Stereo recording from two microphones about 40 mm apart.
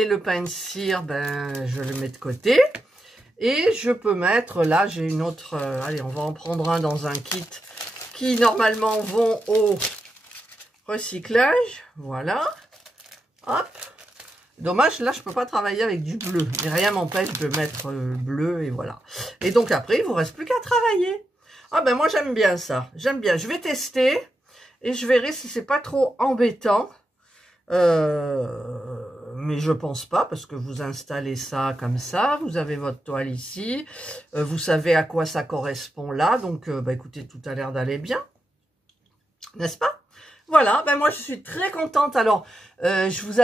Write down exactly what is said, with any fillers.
Et le pain de cire, ben, je le mets de côté. Et je peux mettre, là j'ai une autre, euh, allez on va en prendre un dans un kit qui normalement vont au recyclage, voilà, hop. Dommage, là je peux pas travailler avec du bleu, mais rien m'empêche de mettre euh, bleu et voilà. Et donc après il vous reste plus qu'à travailler. Ah ben moi j'aime bien ça, j'aime bien, je vais tester et je verrai si c'est pas trop embêtant. Euh... Mais je pense pas, parce que vous installez ça comme ça, vous avez votre toile ici, euh, vous savez à quoi ça correspond là, donc euh, bah, écoutez, tout a l'air d'aller bien, n'est-ce pas? Voilà, ben moi je suis très contente. Alors, euh, je vous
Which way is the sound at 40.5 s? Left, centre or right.
Left.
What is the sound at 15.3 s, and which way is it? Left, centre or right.
Speech, centre.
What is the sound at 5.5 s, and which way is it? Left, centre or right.
Speech, centre.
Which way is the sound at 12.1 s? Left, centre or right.
Centre.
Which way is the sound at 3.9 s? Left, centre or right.
Right.